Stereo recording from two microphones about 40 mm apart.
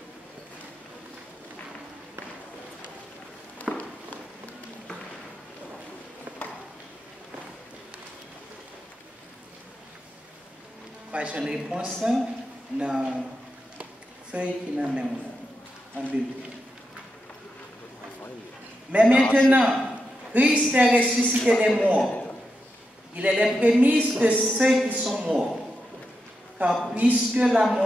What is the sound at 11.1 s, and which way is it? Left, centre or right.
A man's voice, right.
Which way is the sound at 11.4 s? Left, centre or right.
Centre.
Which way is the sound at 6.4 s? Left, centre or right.
Left.